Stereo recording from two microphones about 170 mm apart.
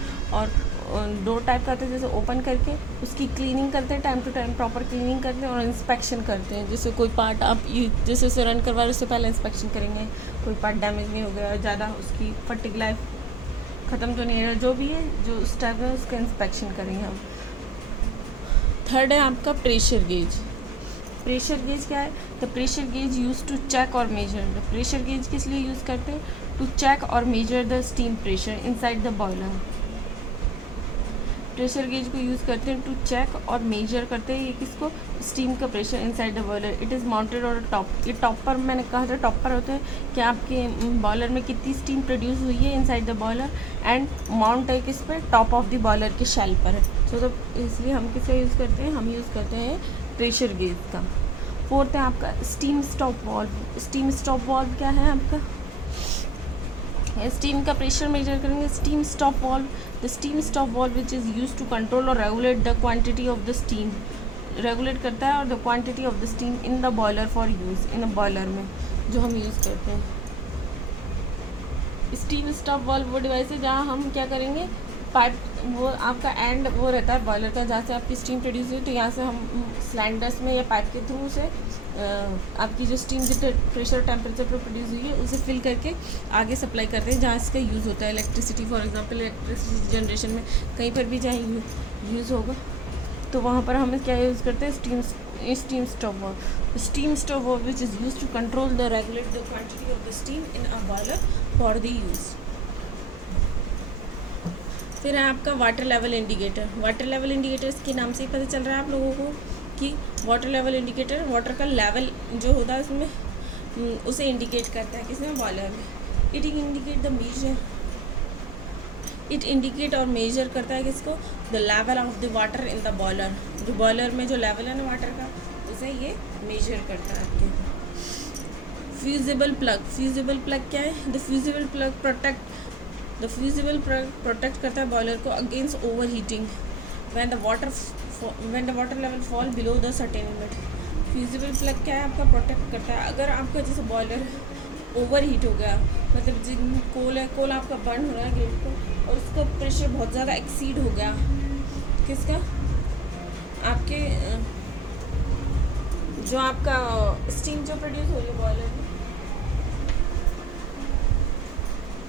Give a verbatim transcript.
और door type करते हैं जैसे ओपन करके उसकी क्लीनिंग करते हैं, time to time proper cleaning करते हैं और इंस्पेक्शन करते हैं। जैसे कोई पार्ट आप जैसे उसे रन करवा रहे उससे पहले इंस्पेक्शन करेंगे, कोई पार्ट डैमेज नहीं हो गया, ज़्यादा उसकी फटिग लाइफ ख़त्म तो नहीं है, जो भी है जो उस टाइप है उसका इंस्पेक्शन करेंगे हम। थर्ड है आपका प्रेशर गेज। प्रेशर गेज क्या है? The pressure gauge use to check और मेजर। द प्रेशर गेज किस लिए यूज़ करते हैं? टू चेक और measure the steam pressure inside the boiler. Pressure gauge को यूज़ करते हैं टू चेक और मेजर करते हैं ये किसको? स्टीम का pressure inside the boiler. It is mounted on top. ये टॉप पर मैंने कहा था टॉप पर होता है कि आपके बॉयलर में कितनी स्टीम प्रोड्यूस हुई है inside the boiler, and mount है किस पर? टॉप ऑफ द बॉयलर के शेल पर है। सो तो इसलिए हम किसका यूज़ करते हैं? हम यूज़ करते हैं प्रेशर गेज का। फोर्थ है आपका steam stop valve. Steam stop valve क्या है आपका? स्टीम का प्रेशर मेजर करेंगे। Steam stop valve, the steam stop valve which is use to control और regulate the quantity of the steam. Regulate करता है और the quantity of the steam in the boiler for use, in a boiler में जो हम use करते हैं। Steam stop valve वो डिवाइस है जहाँ हम क्या करेंगे, पाइप वो आपका एंड वो रहता है बॉयलर का जहाँ से आपकी स्टीम प्रोड्यूस हुई, तो यहाँ से हम सिलेंडर्स में या पाइप के थ्रू से आपकी जो स्टीम जो प्रेशर टेम्परेचर पर प्रोड्यूस हुई है उसे फिल करके आगे सप्लाई करते हैं जहाँ इसका यूज़ होता है। Electricity for example electricity generation में कहीं पर भी जहाँ यूज़ होगा तो वहाँ पर हम क्या यूज़ करते हैं? Steam steam stop valve. Steam stop valve which is use to control the regulate the quantity of the steam in a boiler for the use. फिर है आपका water level indicator. Water level indicators के नाम से ही पता चल रहा है आप लोगों को कि वाटर लेवल इंडिकेटर वाटर का लेवल जो होता है उसमें उसे इंडिकेट करता है किसमें? बॉयलर में। It indicate the measure it indicate और मेजर करता है किसको? The level of the water in the boiler. जो बॉयलर में जो लेवल है ना वाटर का उसे ये मेजर करता है आपके। Fusible plug. फ्यूजिबल प्लग क्या है? The fusible plug protect the fusible plug protect करता है बॉयलर को against over heating when the water when the water level fall below the certain limit. Fusible plug क्या है आपका? प्रोटेक्ट करता है। अगर आपका जैसे बॉयलर ओवर हीट हो गया, मतलब जिन कोल है कोल आपका बर्न हो रहा है ग्रिल को और उसका प्रेशर बहुत ज़्यादा एक्सीड हो गया किसका? आपके जो आपका स्टीम जो प्रोड्यूस हो रही है बॉयलर में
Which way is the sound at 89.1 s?
90° right.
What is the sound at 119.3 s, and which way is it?
A woman's voice, 50° right (ahead or behind).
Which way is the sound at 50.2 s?
10° right (ahead or behind).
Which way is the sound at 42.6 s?
5° right (ahead or behind).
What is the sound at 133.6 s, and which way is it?
A woman's voice, 50° right (ahead or behind).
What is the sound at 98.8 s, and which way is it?
Speech, 25° right (ahead or behind).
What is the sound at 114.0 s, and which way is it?
A woman's voice, 50° right (ahead or behind).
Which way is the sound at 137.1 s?
50° right (ahead or behind).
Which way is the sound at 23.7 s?
Centre (ahead or behind).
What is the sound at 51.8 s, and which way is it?
Speech, 15° right (ahead or behind).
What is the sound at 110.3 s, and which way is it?
A woman's voice, 45° right (ahead or behind).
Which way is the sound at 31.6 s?
5° right (ahead or behind).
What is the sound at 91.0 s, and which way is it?
A woman's voice, 45° right (ahead or behind).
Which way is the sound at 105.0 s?
45° right (ahead or behind).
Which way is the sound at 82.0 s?
20° right (ahead or behind).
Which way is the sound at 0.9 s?
10° right (ahead or behind).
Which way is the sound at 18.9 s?
35° right (ahead or behind).